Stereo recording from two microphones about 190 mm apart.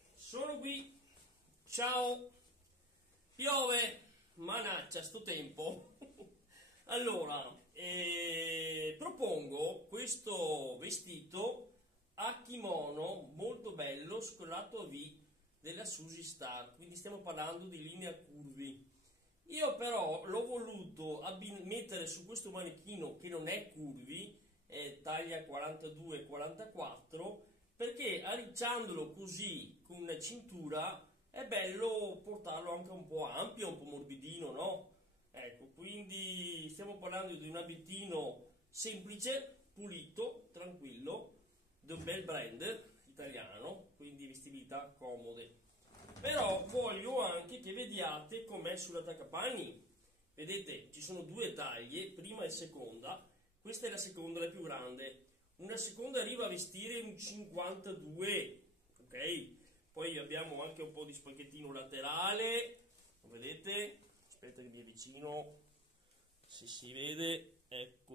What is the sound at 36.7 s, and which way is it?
Speech, 15° right (ahead or behind).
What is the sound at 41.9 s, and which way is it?
Speech, 15° right (ahead or behind).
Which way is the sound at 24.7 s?
15° right (ahead or behind).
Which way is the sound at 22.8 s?
15° right (ahead or behind).